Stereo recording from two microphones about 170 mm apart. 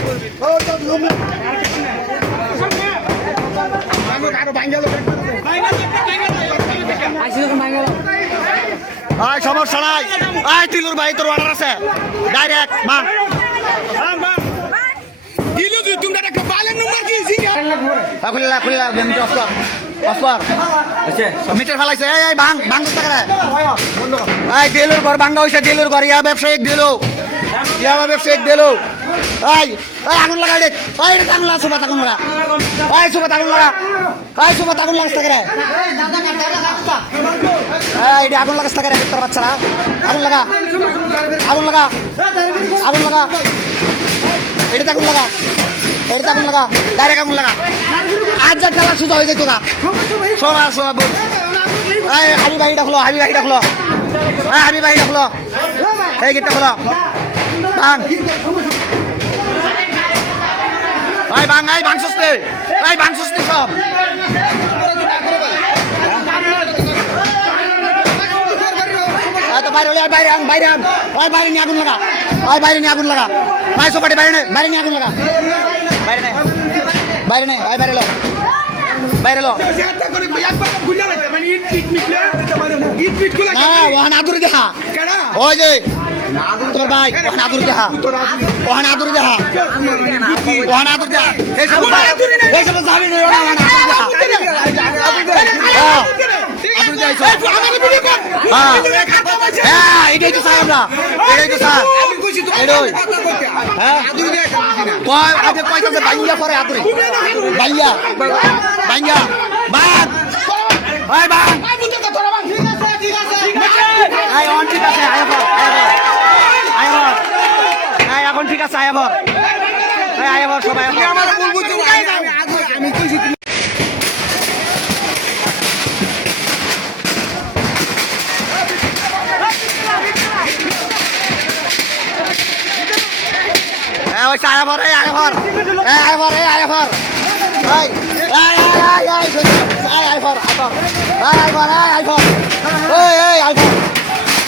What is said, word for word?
সমস্যা নাই। আয় তিলুর ভাই তোর অর্ডার আছে ডাইরেক্ট মা দিলু তুই তুমি একটা পালের নম্বর কি জি খুললা খুললা আমি অফার অফার আচ্ছা মিটার ফলাইছে এই এই ভাঙ ভাঙ করতে গেলে এই দিলুর ঘর ভাঙা হইছে দিলুর ঘর ইয়া ব্যবসায়িক দিলু ইয়া ব্যবসায়িক দিলু এই এই আগুন লাগাই দে এই আগুন লাগা সুবা আগুন লাগা এই সুবা আগুন লাগা এই সুবা আগুন লাগাতে গেলে এই দাদা দাদা এই এটা আগুন লাগাতে গেলে তোর বাচ্চারা আগুন লাগা আগুন লাগা আগুন লাগা এটা আগুন লাগা এটা আগুন লাগা ডাইরেক্ট আগুন লাগা আজ যা খেলা শুরু হয়ে যেত না সোমা সোমা এই হাবি ভাইটা খলো হাবি ভাইটা খলো এই হাবি ভাইটা খলো এই গেটটা খলো ভাঙ এই ভাঙ এই ভাঙ সুস্তে এই ভাঙ সুস্তে সব বাইরে বাইরে আন বাইরে আন ওই বাইরে নিয়ে আগুন লাগা ওই বাইরে নিয়ে আগুন লাগা ভাই সোপাটি বাইরে নে বাইরে নিয়ে আগুন লাগা বাইরে নে বাইরে নে ওই বাইরে লো বাইরে লো না ওহান আদুরি দেখা ওই যে তোর ভাই ওহান আদুরি দেখা ওহান আদুরি দেখা ওহান আদুরি দেখা এই সব এই সব যাবি না ওহান আদুরি দেখা আদুরি যাইছো হ্যাঁ হ্যাঁ এটাই তো চাই আমরা এটাই তো চাই এটাই হ্যাঁ কয় আগে কয়টাতে বাইয়া করে আদুরি বাইয়া বাইয়া বাদ ওই বাদ আই অন ঠিক আছে আয় বল আয় বল আয় এখন ঠিক আছে আয় বল আয় বল সবাই আমার বলবো আমি কইছি ওই আয় বল এই আয় বল এই আয় বল এই আয় বল এই এই এই এই আয় আয় বল আয় বল আয় বল আয় বল এই এই আয় বল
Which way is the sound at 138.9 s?
20° left (ahead or behind).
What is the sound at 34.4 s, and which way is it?
A man's voice, 35° left (ahead or behind).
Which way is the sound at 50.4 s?
15° left (ahead or behind).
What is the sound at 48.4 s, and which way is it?
Speech, 25° left (ahead or behind).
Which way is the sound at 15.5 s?
60° left (ahead or behind).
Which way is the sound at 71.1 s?
40° left (ahead or behind).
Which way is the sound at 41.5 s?
30° left (ahead or behind).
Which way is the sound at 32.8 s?
45° left (ahead or behind).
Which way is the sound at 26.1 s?
Centre (ahead or behind).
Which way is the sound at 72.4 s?
20° left (ahead or behind).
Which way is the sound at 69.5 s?
35° left (ahead or behind).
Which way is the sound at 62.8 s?
5° left (ahead or behind).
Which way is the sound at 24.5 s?
Centre (ahead or behind).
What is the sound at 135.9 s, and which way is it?
Music, 25° left (ahead or behind).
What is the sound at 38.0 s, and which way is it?
A man's voice, 20° left (ahead or behind).